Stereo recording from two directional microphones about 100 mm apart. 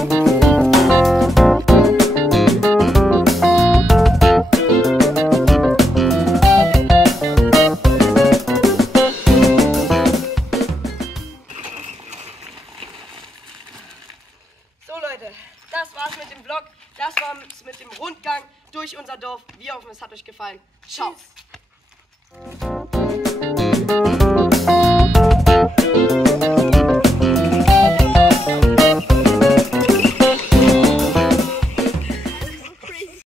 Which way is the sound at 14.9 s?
25° right (ahead or behind).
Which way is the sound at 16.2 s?
5° left (ahead or behind).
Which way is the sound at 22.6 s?
Centre (ahead or behind).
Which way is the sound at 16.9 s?
5° left (ahead or behind).